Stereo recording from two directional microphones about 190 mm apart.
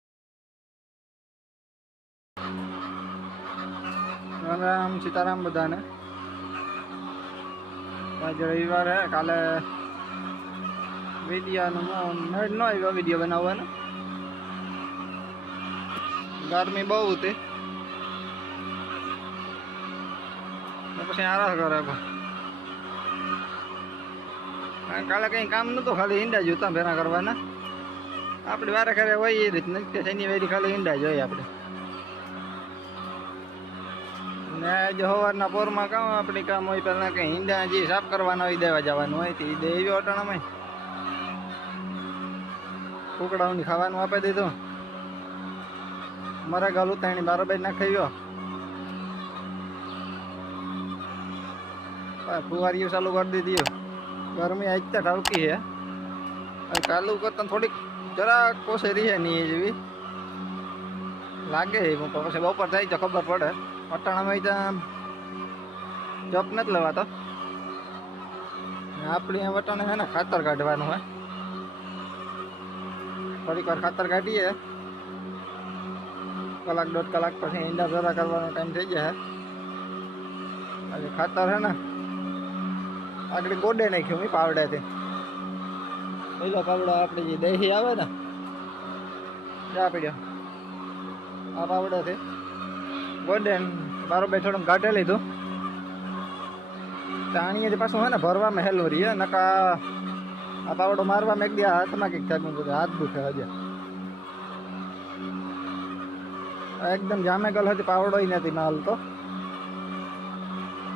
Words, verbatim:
રામ રામ સીતારામ બધાને। આજે રવિવાર હે, કાલે વિડીયોનો મેળ ન આવ્યો વિડીયો બનાવવાનો, ગરમી બહુ હતી પછી આરામ કરે। કાલે કંઈ કામ નહોતું, ખાલી ઈંડા જોતા ભેરા કરવાના। આપણે વારે ઘરે હોય એ રીતના કે શનિવારે ખાલી ઈંડા જોઈએ આપણે ને। જો સવારના પોરમાં કામ આપણે કામ હોય, પહેલાં કંઈ ઈંડા જે સાફ કરવાના હોય દેવા જવાનું હોય તો એ દે એવી અટાણામાં કુકડાઓની ખાવાનું આપી દીધું। મારા ગાલું તાણી બરાબર નાખી ગયો, ફુવારીઓ ચાલુ કરી દીધી। ગરમી આજ તો ઠાવકી છે, ચાલુ કરતા થોડીક જરા કોસેરી છે નહીં જેવી લાગે, પછી બપોર થાય તો ખબર પડે। અટાણામાં ત્યાં જપ નથી લેવાતો, આપણે વટાણે છે ને ખાતર કાઢવાનું હોય, થોડીક વાર ખાતર કાઢીએ, કલાક દોઢ કલાક પછી ઈંડા ભેરા કરવાનો ટાઈમ થઈ જાય। આજે ખાતર છે ને આગળ ગોડે નાખ્યું મેં પાવડાથી, પહેલો પાવડો આપણે જે દહીં આવે ને જા પડ્યો, આ પાવડાથી ગોડે બરોબર થોડું કાઢી લીધું। તાણીએ જ પાછું હોય ને ભરવામાં હેલું રહીએ, નકા આ પાવડો મારવામાં એક દી હાથમાં કંઈક થાય, બધું હાથ દુખે હજે એકદમ જામે ગલ હતી, પાવડો નથી માલ તો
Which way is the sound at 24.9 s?
5° left (ahead or behind).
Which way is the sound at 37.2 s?
15° left (ahead or behind).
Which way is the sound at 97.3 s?
15° left (ahead or behind).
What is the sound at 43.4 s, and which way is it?
Speech, 15° left (ahead or behind).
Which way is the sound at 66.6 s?
15° left (ahead or behind).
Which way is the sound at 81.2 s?
15° left (ahead or behind).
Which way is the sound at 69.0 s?
25° left (ahead or behind).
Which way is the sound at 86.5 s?
40° left (ahead or behind).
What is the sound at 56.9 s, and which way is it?
Speech, 20° left (ahead or behind).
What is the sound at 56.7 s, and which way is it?
Speech, centre (ahead or behind).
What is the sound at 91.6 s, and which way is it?
Speech, 10° left (ahead or behind).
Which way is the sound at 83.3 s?
15° left (ahead or behind).